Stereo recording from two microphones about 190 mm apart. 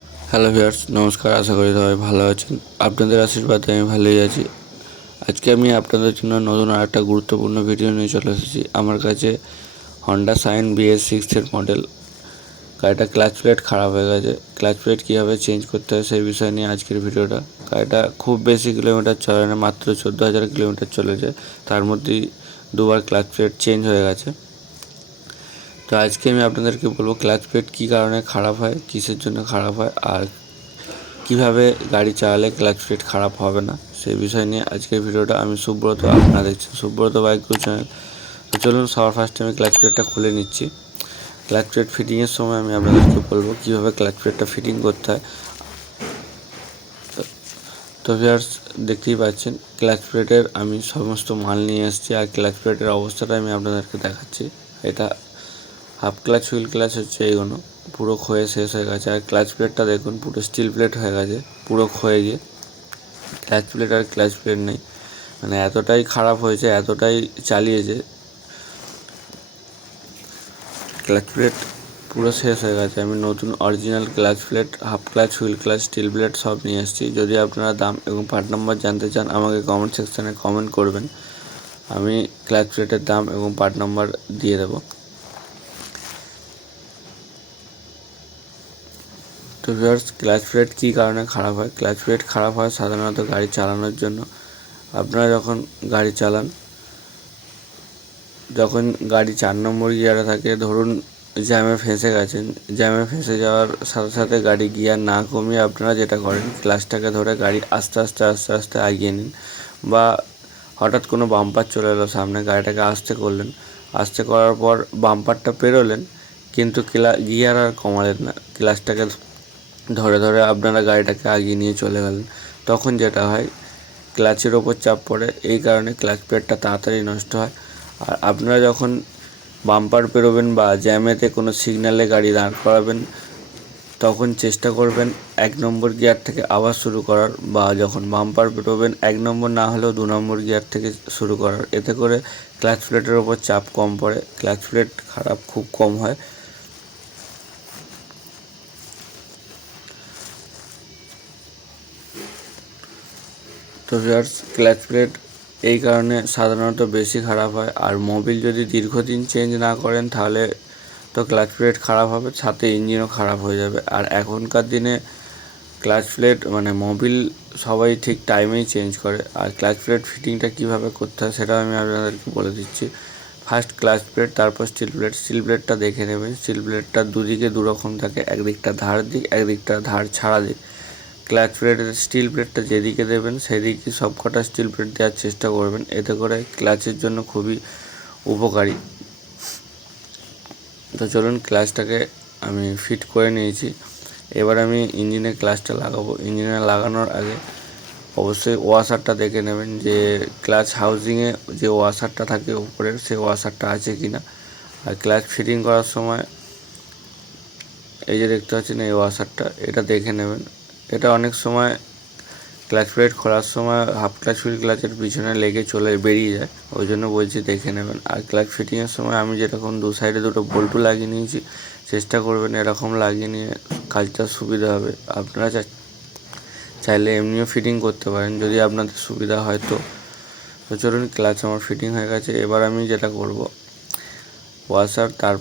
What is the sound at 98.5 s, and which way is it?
Speech, 25° right (ahead or behind).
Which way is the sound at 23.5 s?
35° right (ahead or behind).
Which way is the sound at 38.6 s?
30° right (ahead or behind).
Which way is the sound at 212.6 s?
20° right (ahead or behind).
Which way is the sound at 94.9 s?
25° right (ahead or behind).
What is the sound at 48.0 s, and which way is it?
Speech, 30° right (ahead or behind).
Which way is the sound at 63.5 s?
30° right (ahead or behind).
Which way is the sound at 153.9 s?
15° right (ahead or behind).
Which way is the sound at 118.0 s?
25° right (ahead or behind).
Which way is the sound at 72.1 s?
25° right (ahead or behind).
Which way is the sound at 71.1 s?
50° right (ahead or behind).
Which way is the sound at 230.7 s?
20° right (ahead or behind).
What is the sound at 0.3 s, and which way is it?
Speech, 45° right (ahead or behind).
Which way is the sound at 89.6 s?
25° right (ahead or behind).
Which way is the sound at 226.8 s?
20° right (ahead or behind).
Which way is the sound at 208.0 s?
20° right (ahead or behind).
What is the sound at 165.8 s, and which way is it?
Speech, 25° right (ahead or behind).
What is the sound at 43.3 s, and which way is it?
Speech, 30° right (ahead or behind).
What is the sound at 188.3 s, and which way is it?
Speech, 20° right (ahead or behind).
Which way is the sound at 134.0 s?
25° right (ahead or behind).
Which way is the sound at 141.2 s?
30° right (ahead or behind).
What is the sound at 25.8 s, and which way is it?
Speech, 35° right (ahead or behind).